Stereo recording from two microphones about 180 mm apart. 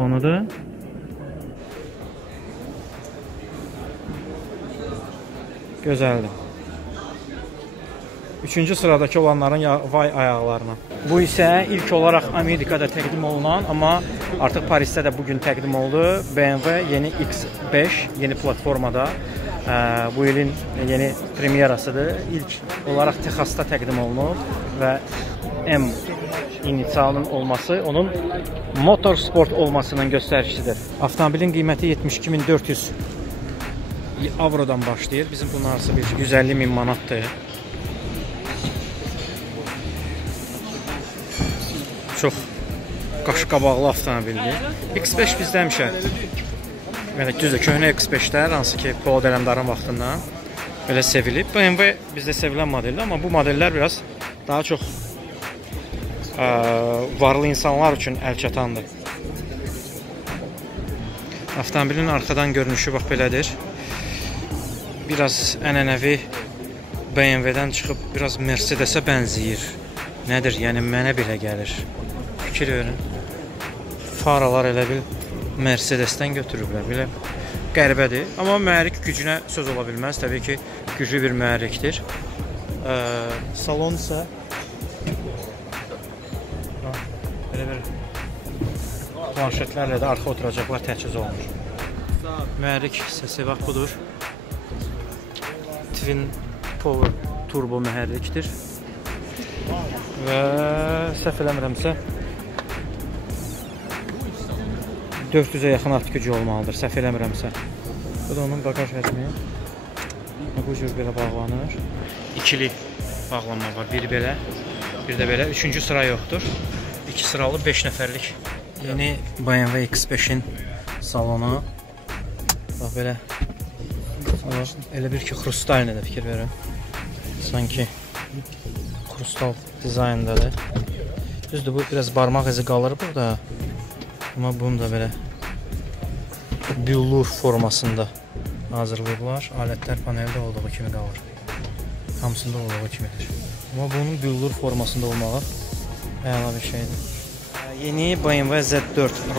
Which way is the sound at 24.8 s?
15° right (ahead or behind).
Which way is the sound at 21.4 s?
10° right (ahead or behind).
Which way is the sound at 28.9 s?
20° right (ahead or behind).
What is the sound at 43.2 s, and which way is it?
Speech, 5° right (ahead or behind).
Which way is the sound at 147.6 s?
5° left (ahead or behind).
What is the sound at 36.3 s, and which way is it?
Speech, 5° right (ahead or behind).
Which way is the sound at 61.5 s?
Centre (ahead or behind).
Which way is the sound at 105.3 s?
10° right (ahead or behind).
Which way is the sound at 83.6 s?
15° left (ahead or behind).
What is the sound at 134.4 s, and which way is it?
Speech, 10° left (ahead or behind).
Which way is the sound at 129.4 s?
5° left (ahead or behind).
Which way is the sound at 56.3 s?
Centre (ahead or behind).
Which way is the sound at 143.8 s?
5° left (ahead or behind).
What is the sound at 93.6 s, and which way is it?
Speech, centre (ahead or behind).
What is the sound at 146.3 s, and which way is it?
Speech, 5° left (ahead or behind).